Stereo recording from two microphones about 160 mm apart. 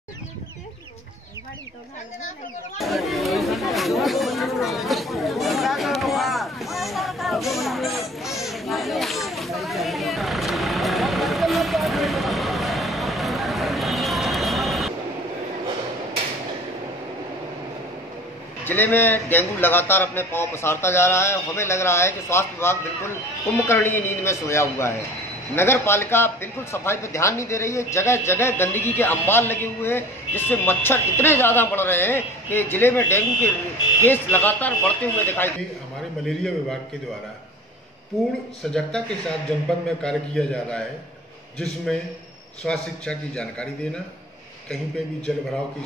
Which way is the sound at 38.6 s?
5° left (ahead or behind).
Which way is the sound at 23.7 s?
15° left (ahead or behind).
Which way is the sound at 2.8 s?
Centre (ahead or behind).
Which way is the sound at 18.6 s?
15° left (ahead or behind).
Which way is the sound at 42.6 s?
5° left (ahead or behind).